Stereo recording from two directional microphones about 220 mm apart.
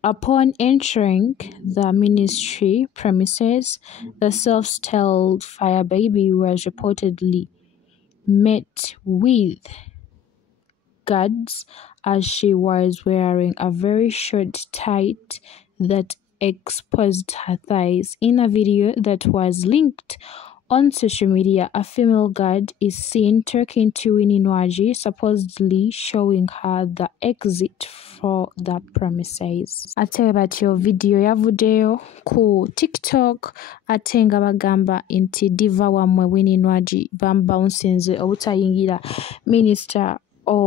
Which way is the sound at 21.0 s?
30° left (ahead or behind).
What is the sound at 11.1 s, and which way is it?
A woman's voice, 25° left (ahead or behind).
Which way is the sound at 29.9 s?
40° left (ahead or behind).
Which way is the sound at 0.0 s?
30° left (ahead or behind).